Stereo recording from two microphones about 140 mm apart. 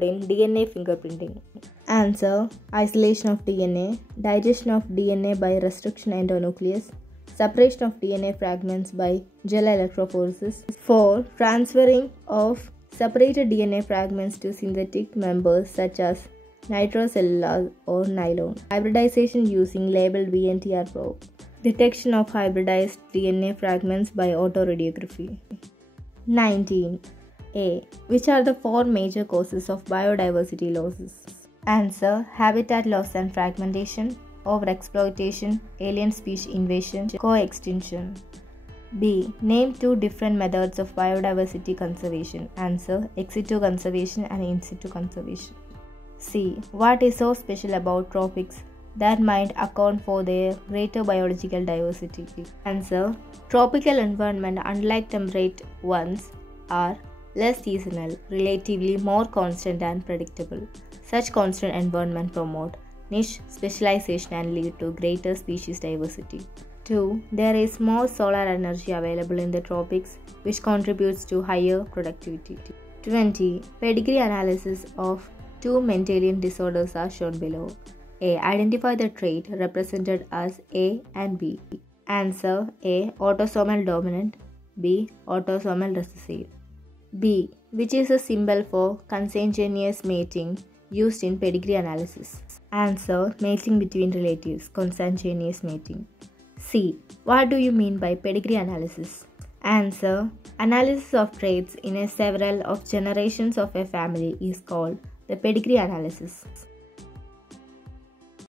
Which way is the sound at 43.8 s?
5° left (ahead or behind).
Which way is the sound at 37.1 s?
10° left (ahead or behind).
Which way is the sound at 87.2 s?
15° left (ahead or behind).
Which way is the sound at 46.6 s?
Centre (ahead or behind).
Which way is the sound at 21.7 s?
10° left (ahead or behind).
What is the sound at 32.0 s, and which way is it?
Speech, 15° left (ahead or behind).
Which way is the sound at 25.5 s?
Centre (ahead or behind).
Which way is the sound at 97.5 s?
Centre (ahead or behind).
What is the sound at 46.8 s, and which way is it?
Speech, 10° left (ahead or behind).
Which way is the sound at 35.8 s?
15° left (ahead or behind).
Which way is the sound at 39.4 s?
10° left (ahead or behind).